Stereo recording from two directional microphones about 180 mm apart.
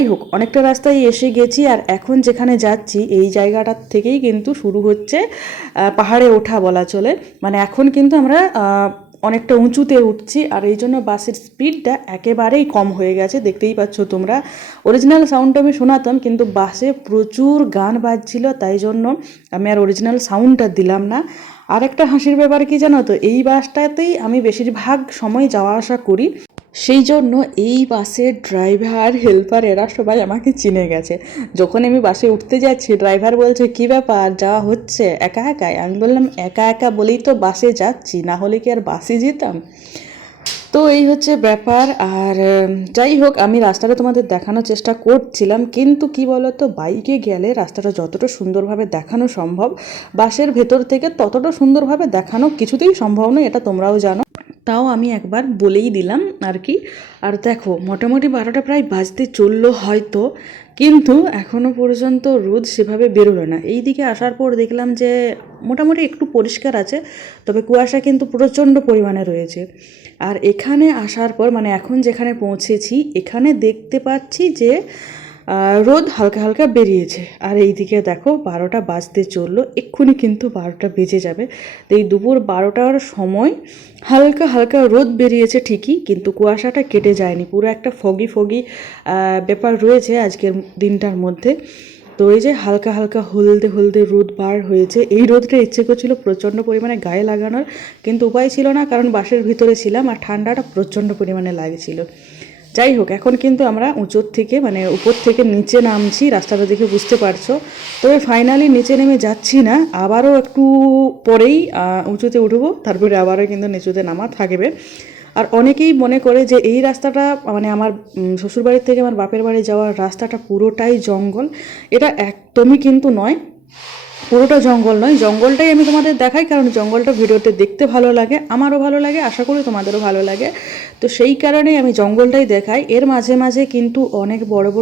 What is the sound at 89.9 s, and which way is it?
Speech, 20° right (ahead or behind).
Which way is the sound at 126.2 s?
15° right (ahead or behind).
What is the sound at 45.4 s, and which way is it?
A woman's voice, 20° right (ahead or behind).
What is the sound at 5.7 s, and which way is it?
Speech, 10° right (ahead or behind).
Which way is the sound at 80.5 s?
30° right (ahead or behind).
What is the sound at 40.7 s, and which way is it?
Speech, 30° right (ahead or behind).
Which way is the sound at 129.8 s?
30° right (ahead or behind).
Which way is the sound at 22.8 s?
15° right (ahead or behind).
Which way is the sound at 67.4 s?
20° right (ahead or behind).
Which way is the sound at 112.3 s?
15° right (ahead or behind).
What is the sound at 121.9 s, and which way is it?
Speech, 30° right (ahead or behind).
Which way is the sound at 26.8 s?
30° right (ahead or behind).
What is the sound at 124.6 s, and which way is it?
Speech, 15° right (ahead or behind).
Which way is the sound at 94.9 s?
20° right (ahead or behind).